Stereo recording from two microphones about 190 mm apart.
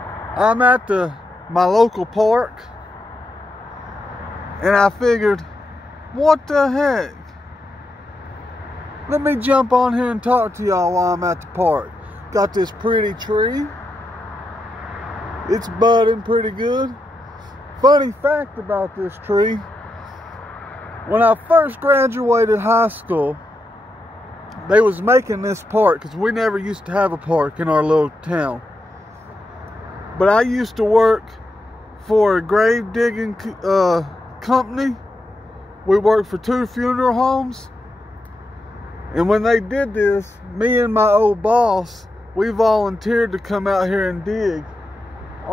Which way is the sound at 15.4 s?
20° right (ahead or behind).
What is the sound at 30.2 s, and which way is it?
Speech, 5° left (ahead or behind).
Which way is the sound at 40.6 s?
10° right (ahead or behind).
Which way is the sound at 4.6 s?
5° left (ahead or behind).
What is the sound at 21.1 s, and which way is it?
Speech, 10° right (ahead or behind).